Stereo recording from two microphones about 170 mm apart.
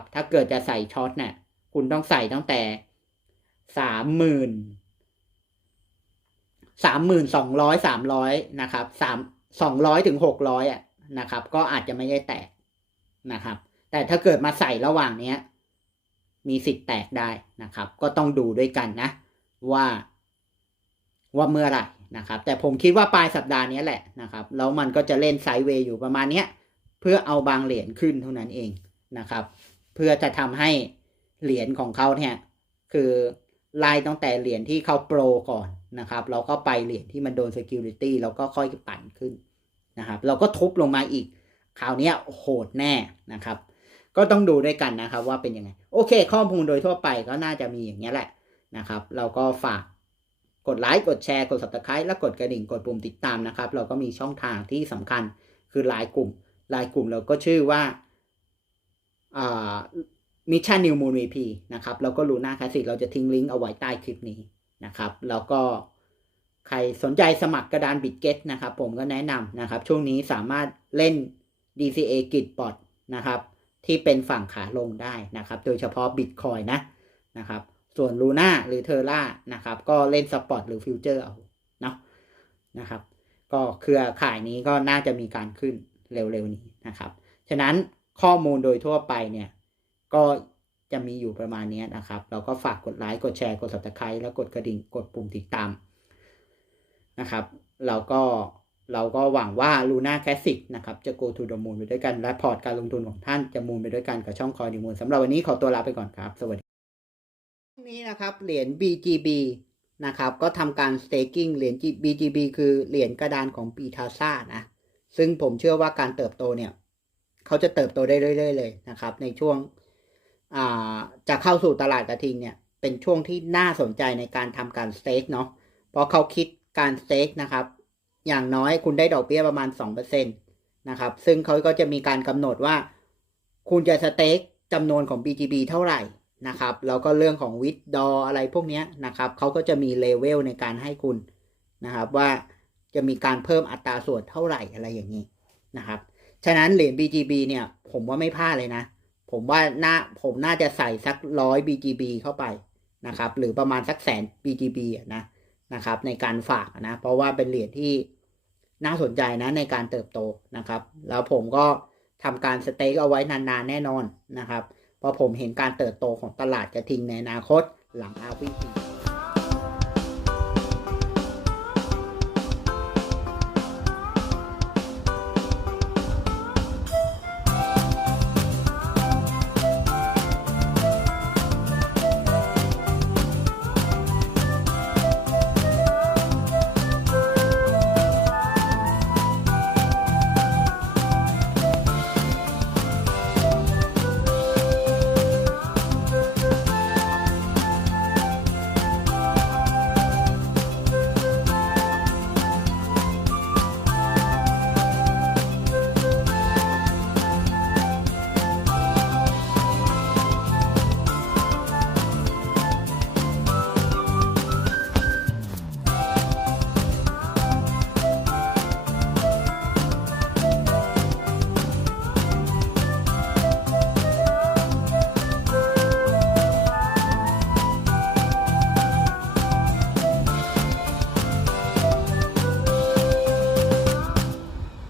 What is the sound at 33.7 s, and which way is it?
Speech, 5° left (ahead or behind).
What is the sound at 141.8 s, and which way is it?
Speech, 5° left (ahead or behind).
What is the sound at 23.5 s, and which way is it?
Speech, 5° left (ahead or behind).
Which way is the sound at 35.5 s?
5° left (ahead or behind).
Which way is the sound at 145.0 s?
20° right (ahead or behind).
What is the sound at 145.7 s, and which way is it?
Speech, 5° left (ahead or behind).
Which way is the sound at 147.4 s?
5° left (ahead or behind).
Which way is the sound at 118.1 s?
5° left (ahead or behind).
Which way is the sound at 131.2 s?
5° left (ahead or behind).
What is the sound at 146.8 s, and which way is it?
Speech, 25° right (ahead or behind).